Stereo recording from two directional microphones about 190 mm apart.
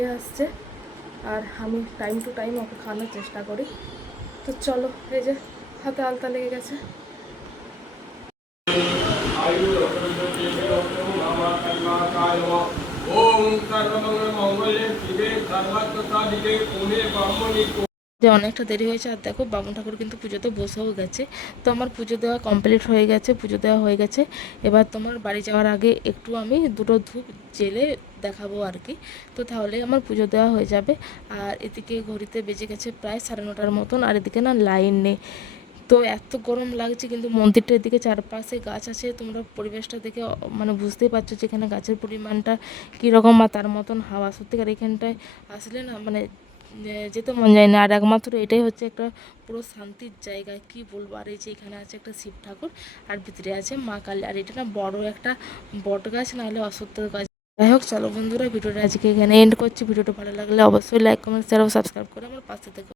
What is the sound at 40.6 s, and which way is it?
Speech, 60° left (ahead or behind).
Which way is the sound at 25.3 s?
60° left (ahead or behind).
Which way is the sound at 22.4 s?
60° left (ahead or behind).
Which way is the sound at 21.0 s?
60° left (ahead or behind).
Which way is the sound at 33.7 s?
55° left (ahead or behind).